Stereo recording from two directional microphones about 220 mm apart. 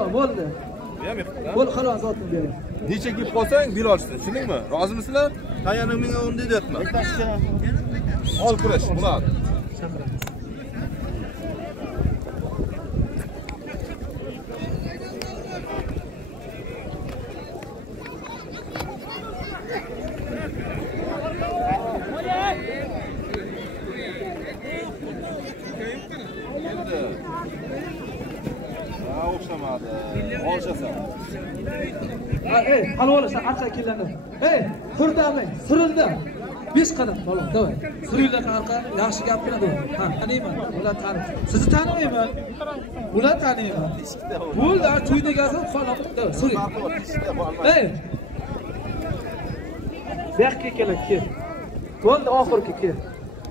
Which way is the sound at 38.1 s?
25° left (ahead or behind).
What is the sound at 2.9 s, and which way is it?
A man's voice, centre (ahead or behind).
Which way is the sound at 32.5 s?
20° left (ahead or behind).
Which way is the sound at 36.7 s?
20° left (ahead or behind).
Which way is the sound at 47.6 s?
25° left (ahead or behind).